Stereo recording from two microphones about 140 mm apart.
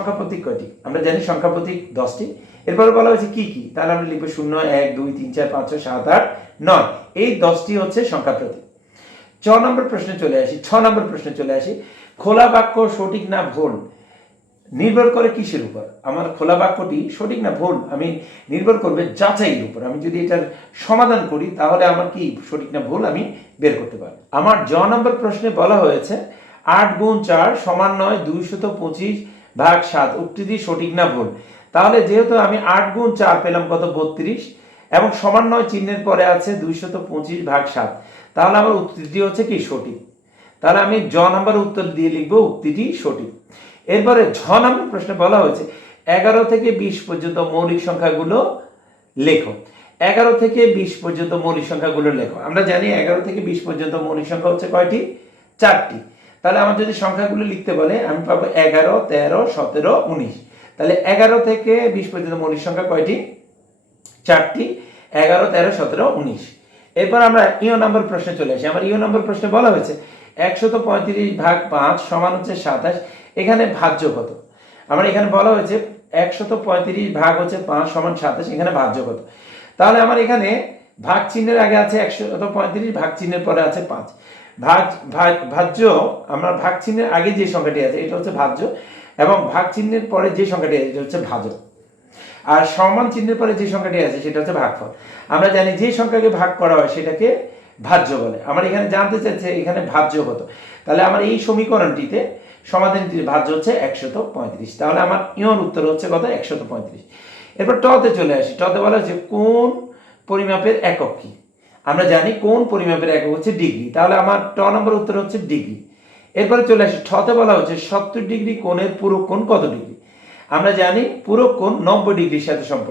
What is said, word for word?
সংখ্যা প্রতীক কয়টি? আমরা জানি সংখ্যা প্রতীক দশটি। এরপরে বলা হয়েছে কি কি, তাহলে আমরা লিখবো শূন্য, এক, দুই, তিন, চার, পাঁচ, ছয়, সাত, আট, নয়, এই দশটি হচ্ছে সংখ্যা প্রতীক। ছ নম্বর প্রশ্নে চলে আসি ছ নম্বর প্রশ্নে চলে আসি খোলা বাক্য সঠিক না ভুল নির্ভর করে কিসের উপর? আমার খোলা বাক্যটি সঠিক না ভুল আমি নির্ভর করবে যাচাইয়ের উপর। আমি যদি এটার সমাধান করি তাহলে আমার কি সঠিক না ভুল আমি বের করতে পারি। আমার জ নম্বর প্রশ্নে বলা হয়েছে আট গুণ চার সমান নয় দুইশত পঁচিশ ভাগ সাত, উক্তিটি সঠিক না ভুল? তাহলে যেহেতু আমি আট গুণ চার পেলাম কত বত্রিশ, এবং সমান নয় চিহ্নের পরে আছে দুইশত পঁচিশ ভাগ সাত, তাহলে আমার উক্তিটি হচ্ছে কি সঠিক। তাহলে আমি জ নম্বর উত্তর দিয়ে লিখবো উক্তিটি সঠিক। এরপরে ঝ নম্বর প্রশ্নে বলা হয়েছে এগারো থেকে বিশ পর্যন্ত মৌলিক সংখ্যাগুলো লেখো। এগারো থেকে বিশ পর্যন্ত মৌলিক সংখ্যাগুলো লেখো। আমরা জানি এগারো থেকে বিশ পর্যন্ত মৌলিক সংখ্যা হচ্ছে কয়টি? চারটি। তাহলে আমার যদি সংখ্যাগুলো লিখতে বলে আমি পাবো এগারো, তেরো, সতেরো, উনিশ। তাহলে এগারো থেকে বিশ পর্যন্ত মৌলিক সংখ্যা কয়টি? চারটি। এগারো, তেরো, সতেরো, উনিশ। এরপর আমরা ইও নম্বর প্রশ্নে চলে আসি। আমার ইও নম্বর প্রশ্নে বলা হয়েছে একশত পঁয়ত্রিশ ভাগ পাঁচ সমান হচ্ছে সাতাশ, এখানে ভাজ্য কত? আমার এখানে বলা হয়েছে একশত পঁয়ত্রিশ ভাগ হচ্ছে পাঁচ সমান সাতাশ, এখানে ভাজ্য কত? তাহলে আমার এখানে ভাগ চিহ্নের আগে আছে একশত পঁয়ত্রিশ, ভাগ চিহ্নের পরে আছে পাঁচ। ভাজ ভাজ্য আমরা ভাগ চিহ্নের আগে যে সংখ্যাটি আছে এটা হচ্ছে ভাজ্য, এবং ভাগ চিহ্নের পরে যে সংখ্যাটি আছে এটা হচ্ছে ভাজক, আর সমান চিহ্নের পরে যে সংখ্যাটি আছে সেটা হচ্ছে ভাগফল। আমরা জানি যে সংখ্যাকে ভাগ করা হয় সেটাকে ভাজ্য বলে। আমার এখানে জানতে চাইছে এখানে ভাজ্য কত, তাহলে আমার এই সমীকরণটিতে সমাধানটির ভাজ্য হচ্ছে একশত পঁয়ত্রিশ। তাহলে আমার ইওর উত্তর হচ্ছে কত? একশত পঁয়ত্রিশ। এরপর টতে চলে আসি। টতে বলা হচ্ছে কোন পরিমাপের একক কি? আমরা জানি কোন পরিমাপের একক হচ্ছে ডিগ্রি, তাহলে আমার ট নম্বর উত্তর হচ্ছে ডিগ্রি। এরপরে চলে আসি ঠতে বলা হচ্ছে সত্তর ডিগ্রি কোণের পূরক কোণ কত ডিগ্রি? আমরা জানি পূরক কোণ নব্বই ডিগ্রির সাথে সম্পর্ক।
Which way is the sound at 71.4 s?
10° left (ahead or behind).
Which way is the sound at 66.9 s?
10° left (ahead or behind).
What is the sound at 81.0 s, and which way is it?
Speech, 15° left (ahead or behind).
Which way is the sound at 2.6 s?
20° left (ahead or behind).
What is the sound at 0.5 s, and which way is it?
A man's voice, 20° left (ahead or behind).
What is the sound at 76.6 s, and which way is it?
Speech, 15° left (ahead or behind).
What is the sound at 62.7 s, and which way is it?
A man's voice, 20° left (ahead or behind).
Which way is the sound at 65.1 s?
15° left (ahead or behind).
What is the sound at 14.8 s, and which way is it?
A man's voice, 20° left (ahead or behind).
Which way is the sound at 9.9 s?
20° left (ahead or behind).